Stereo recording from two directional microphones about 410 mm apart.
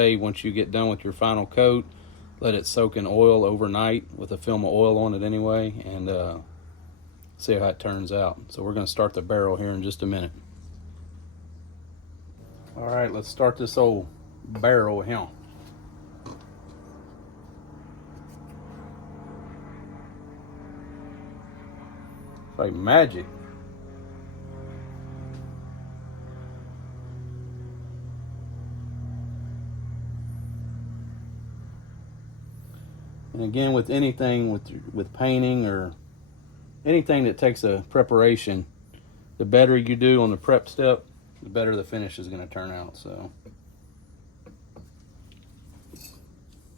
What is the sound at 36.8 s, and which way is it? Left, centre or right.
Speech, centre.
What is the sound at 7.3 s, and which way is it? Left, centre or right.
Speech, centre.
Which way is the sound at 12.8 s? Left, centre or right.
Centre.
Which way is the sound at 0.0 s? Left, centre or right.
Centre.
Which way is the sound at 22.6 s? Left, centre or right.
Centre.